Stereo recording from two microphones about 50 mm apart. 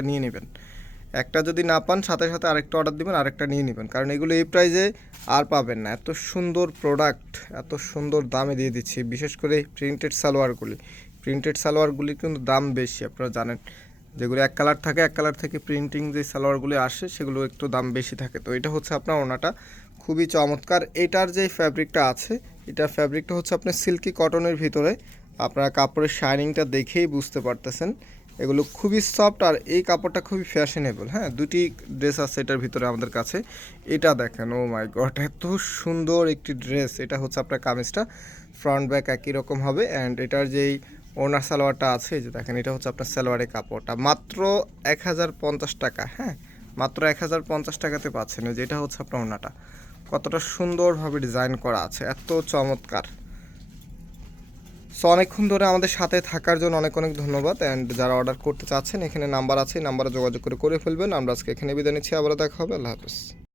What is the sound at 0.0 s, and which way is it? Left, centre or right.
Speech, left.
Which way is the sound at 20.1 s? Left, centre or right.
Left.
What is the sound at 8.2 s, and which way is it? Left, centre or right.
A man's voice, left.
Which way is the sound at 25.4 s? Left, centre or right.
Left.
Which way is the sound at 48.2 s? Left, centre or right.
Left.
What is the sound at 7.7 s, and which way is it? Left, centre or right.
A man's voice, left.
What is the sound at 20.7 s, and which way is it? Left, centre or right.
Speech, left.